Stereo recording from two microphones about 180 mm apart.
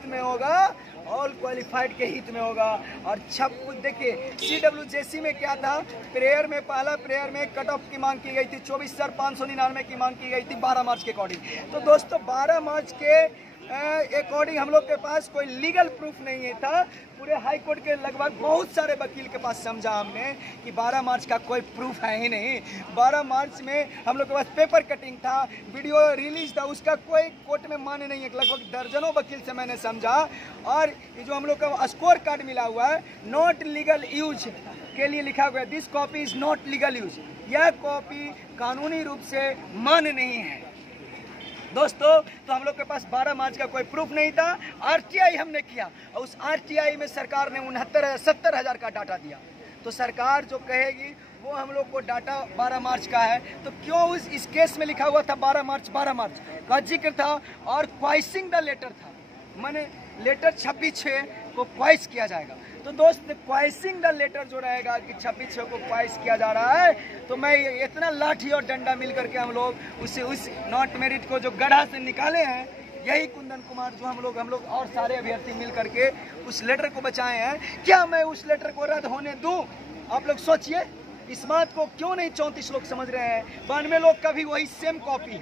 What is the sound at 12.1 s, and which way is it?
Speech, centre (ahead or behind).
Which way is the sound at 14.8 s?
Centre (ahead or behind).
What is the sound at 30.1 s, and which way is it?
A man's voice, 20° left (ahead or behind).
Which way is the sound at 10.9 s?
Centre (ahead or behind).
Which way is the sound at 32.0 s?
20° left (ahead or behind).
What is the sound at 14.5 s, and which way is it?
Speech, 10° left (ahead or behind).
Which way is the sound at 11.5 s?
10° left (ahead or behind).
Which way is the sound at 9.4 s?
15° left (ahead or behind).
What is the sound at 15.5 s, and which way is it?
Speech, 10° left (ahead or behind).